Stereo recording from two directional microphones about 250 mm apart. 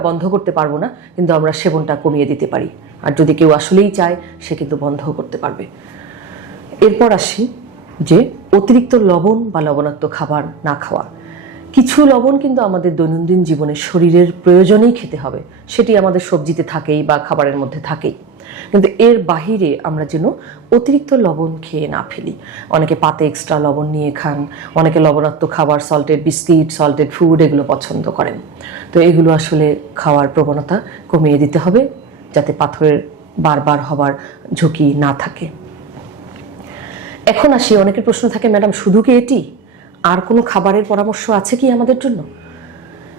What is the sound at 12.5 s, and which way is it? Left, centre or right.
A woman's voice, centre.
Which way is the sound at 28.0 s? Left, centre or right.
Right.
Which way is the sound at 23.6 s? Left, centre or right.
Right.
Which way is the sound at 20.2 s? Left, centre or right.
Right.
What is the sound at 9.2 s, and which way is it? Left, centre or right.
A woman's voice, right.